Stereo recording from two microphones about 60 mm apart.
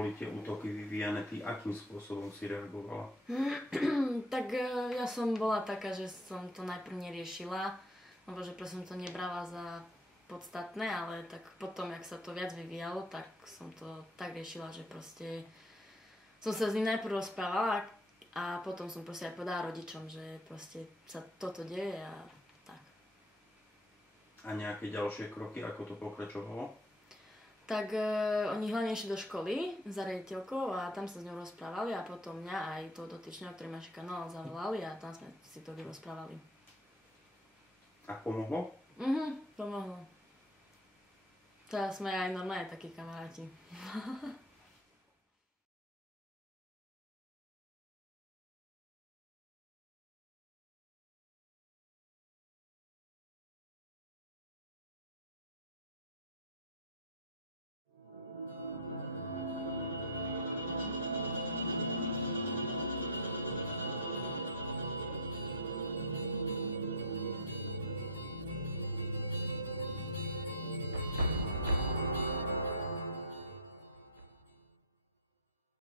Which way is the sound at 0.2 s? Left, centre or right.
Centre.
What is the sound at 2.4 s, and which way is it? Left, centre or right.
Speech, left.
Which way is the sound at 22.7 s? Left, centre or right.
Centre.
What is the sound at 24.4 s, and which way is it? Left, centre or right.
Speech, left.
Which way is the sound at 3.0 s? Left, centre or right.
Centre.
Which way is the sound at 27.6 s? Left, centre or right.
Centre.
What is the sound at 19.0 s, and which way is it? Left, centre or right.
A woman's voice, centre.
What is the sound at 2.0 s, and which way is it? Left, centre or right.
Speech, centre.